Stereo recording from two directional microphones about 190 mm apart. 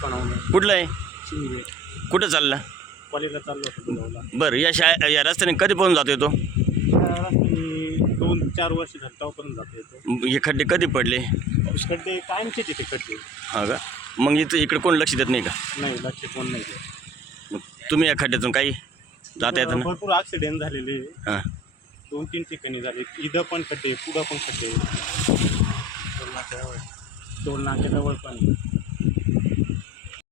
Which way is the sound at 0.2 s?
Centre (ahead or behind).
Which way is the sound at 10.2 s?
5° left (ahead or behind).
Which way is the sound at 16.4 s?
65° left (ahead or behind).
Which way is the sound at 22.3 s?
30° left (ahead or behind).